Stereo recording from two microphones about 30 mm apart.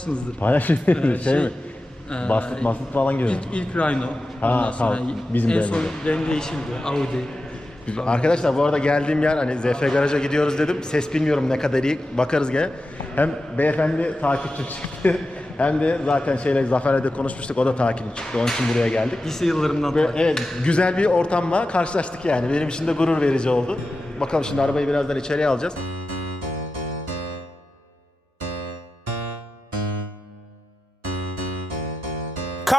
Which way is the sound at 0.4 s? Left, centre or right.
Left.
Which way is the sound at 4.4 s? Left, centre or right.
Left.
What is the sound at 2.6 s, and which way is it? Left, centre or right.
Speech, left.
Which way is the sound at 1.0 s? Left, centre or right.
Left.